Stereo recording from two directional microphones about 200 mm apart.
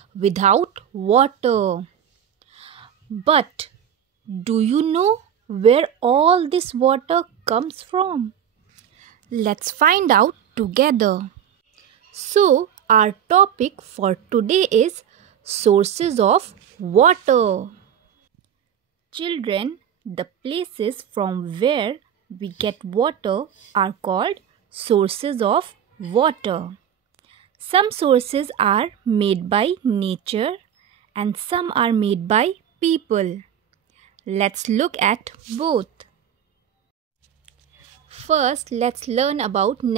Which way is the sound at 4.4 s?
30° right (ahead or behind).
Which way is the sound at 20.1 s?
25° right (ahead or behind).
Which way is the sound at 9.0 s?
45° right (ahead or behind).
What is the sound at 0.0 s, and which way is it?
A woman's voice, 35° right (ahead or behind).